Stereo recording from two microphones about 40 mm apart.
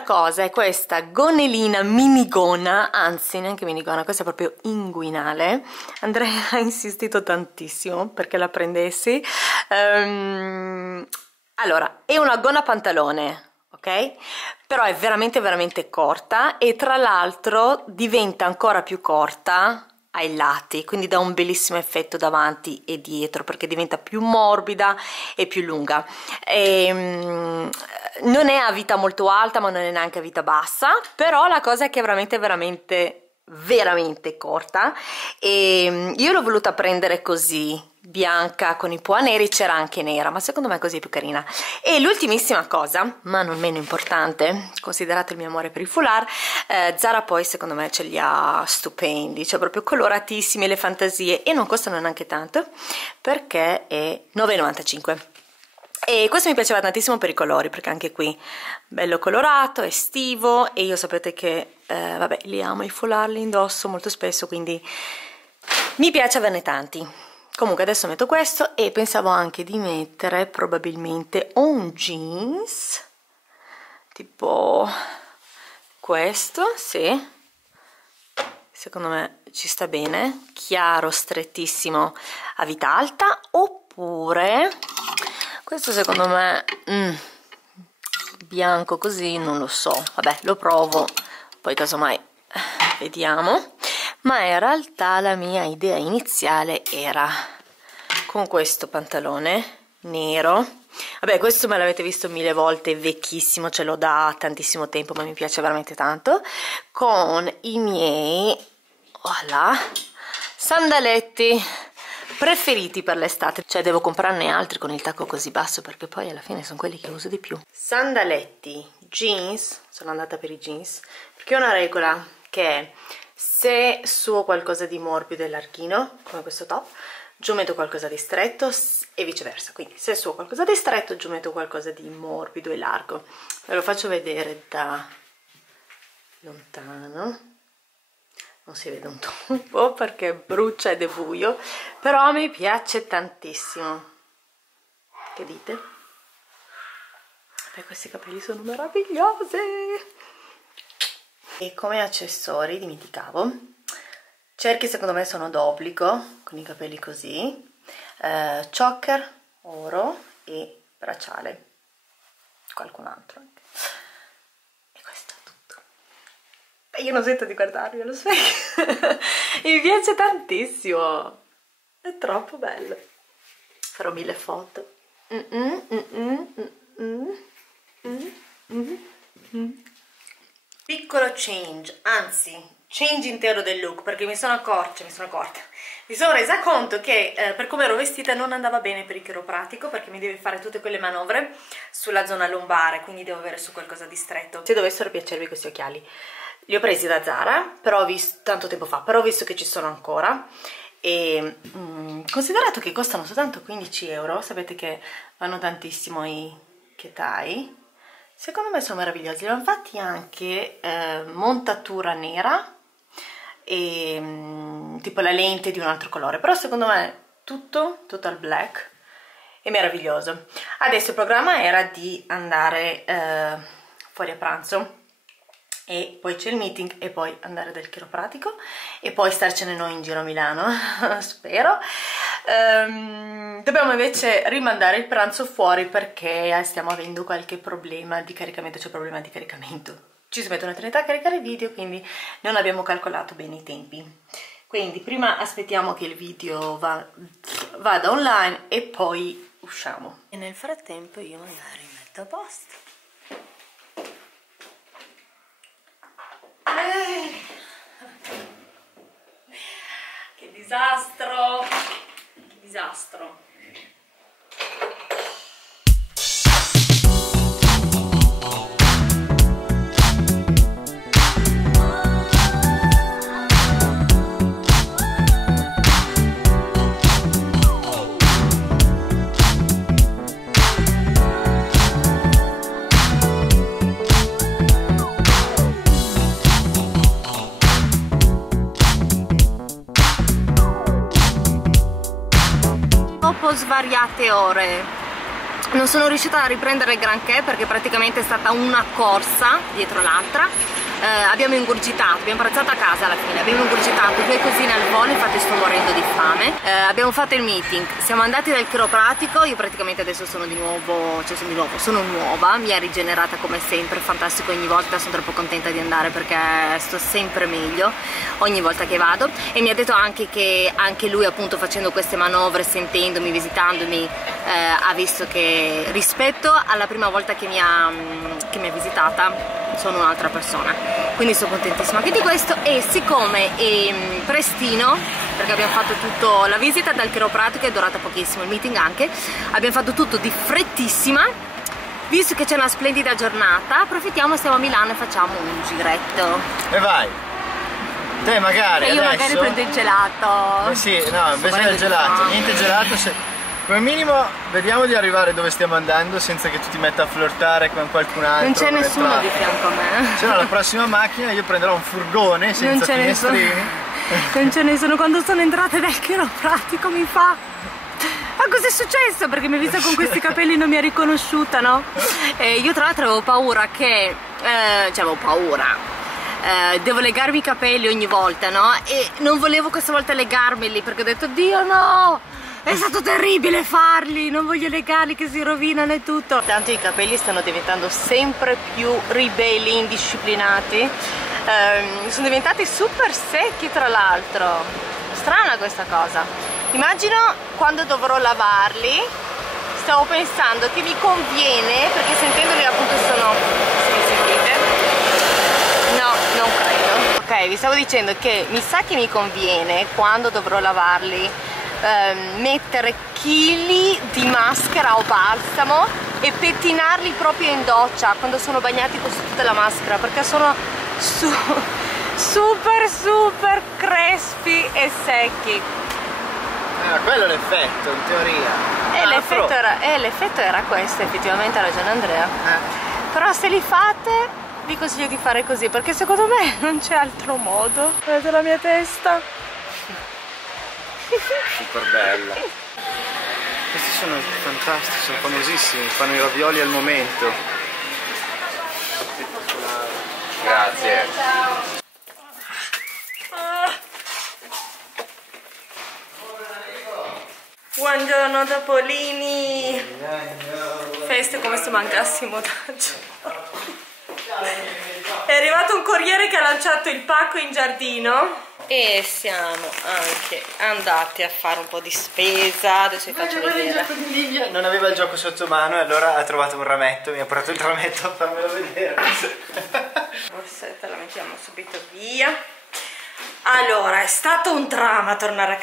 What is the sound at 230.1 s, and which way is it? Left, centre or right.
Speech, centre.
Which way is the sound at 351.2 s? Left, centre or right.
Centre.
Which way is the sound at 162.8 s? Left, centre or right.
Centre.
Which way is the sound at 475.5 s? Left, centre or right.
Centre.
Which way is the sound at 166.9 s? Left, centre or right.
Centre.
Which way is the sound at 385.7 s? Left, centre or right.
Centre.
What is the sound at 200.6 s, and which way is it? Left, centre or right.
Speech, centre.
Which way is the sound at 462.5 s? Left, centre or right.
Centre.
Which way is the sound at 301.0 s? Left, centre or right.
Centre.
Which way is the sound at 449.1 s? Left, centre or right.
Centre.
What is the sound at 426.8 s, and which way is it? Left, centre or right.
Speech, right.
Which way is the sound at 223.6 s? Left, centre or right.
Right.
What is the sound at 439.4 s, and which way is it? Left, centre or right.
Music, centre.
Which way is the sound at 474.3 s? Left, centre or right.
Right.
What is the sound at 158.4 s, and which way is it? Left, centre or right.
Speech, right.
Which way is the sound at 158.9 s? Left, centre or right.
Centre.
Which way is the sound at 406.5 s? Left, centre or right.
Centre.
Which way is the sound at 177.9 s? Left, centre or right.
Centre.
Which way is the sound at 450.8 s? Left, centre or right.
Centre.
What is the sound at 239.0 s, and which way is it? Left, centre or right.
Speech, centre.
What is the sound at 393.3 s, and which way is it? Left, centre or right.
Speech, centre.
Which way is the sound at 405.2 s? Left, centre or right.
Centre.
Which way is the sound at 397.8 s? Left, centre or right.
Right.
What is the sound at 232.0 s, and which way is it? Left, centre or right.
Speech, centre.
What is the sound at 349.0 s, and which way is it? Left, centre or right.
Speech, centre.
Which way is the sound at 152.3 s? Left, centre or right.
Centre.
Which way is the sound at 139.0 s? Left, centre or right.
Centre.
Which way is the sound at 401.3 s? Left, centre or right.
Centre.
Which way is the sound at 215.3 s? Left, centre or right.
Right.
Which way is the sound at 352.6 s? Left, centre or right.
Left.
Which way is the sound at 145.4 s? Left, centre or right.
Centre.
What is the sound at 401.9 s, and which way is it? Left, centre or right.
Speech, centre.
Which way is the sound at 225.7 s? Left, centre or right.
Centre.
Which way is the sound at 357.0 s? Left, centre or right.
Centre.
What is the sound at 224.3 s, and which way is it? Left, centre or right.
Speech, centre.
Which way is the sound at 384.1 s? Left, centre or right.
Centre.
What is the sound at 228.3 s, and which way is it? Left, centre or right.
Speech, right.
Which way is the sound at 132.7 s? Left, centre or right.
Centre.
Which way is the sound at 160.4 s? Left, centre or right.
Centre.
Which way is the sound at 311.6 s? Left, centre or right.
Centre.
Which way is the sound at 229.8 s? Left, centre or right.
Right.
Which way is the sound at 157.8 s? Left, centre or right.
Centre.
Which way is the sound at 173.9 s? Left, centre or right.
Centre.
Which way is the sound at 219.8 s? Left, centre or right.
Centre.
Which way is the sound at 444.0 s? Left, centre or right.
Left.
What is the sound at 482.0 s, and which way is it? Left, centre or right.
A woman's voice, centre.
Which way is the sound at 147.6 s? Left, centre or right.
Centre.